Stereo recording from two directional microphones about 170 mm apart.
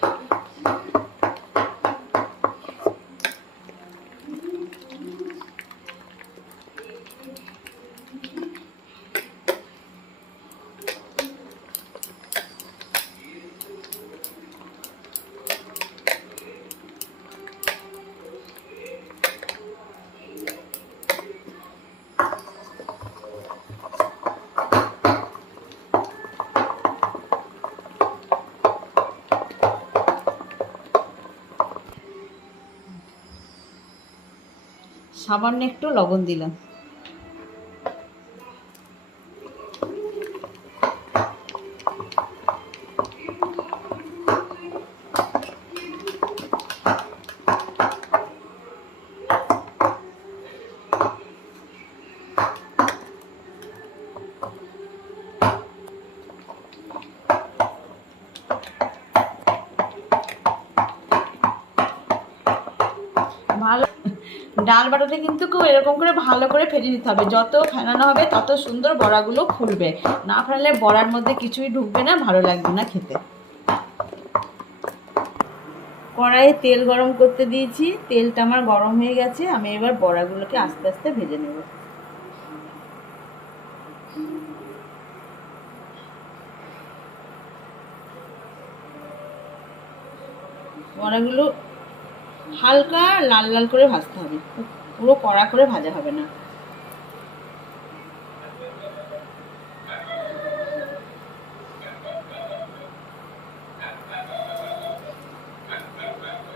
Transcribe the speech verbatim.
সামান্য একটু লবণ দিলাম। ভালো ডাল বাটাটা কিন্তু খুব এরকম করে ভালো করে ফেটে নিতে হবে। যত ফেনানো হবে তত সুন্দর বড়াগুলো ফুলবে। না ফেললে বড়ার মধ্যে কিছুই ঢুকবে না, ভালো লাগবে না খেতে। কড়াইয়ে তেল গরম করতে দিয়েছি, তেলটা আমার গরম হয়ে গেছে। আমি এবার বড়াগুলোকে আস্তে আস্তে ভেজে নেব। বড়াগুলো হালকা লাল লাল করে ভাজতে হবে, পুরো কড়া করে ভাজা হবে না।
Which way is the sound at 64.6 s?
30° left (ahead or behind).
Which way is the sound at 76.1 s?
45° left (ahead or behind).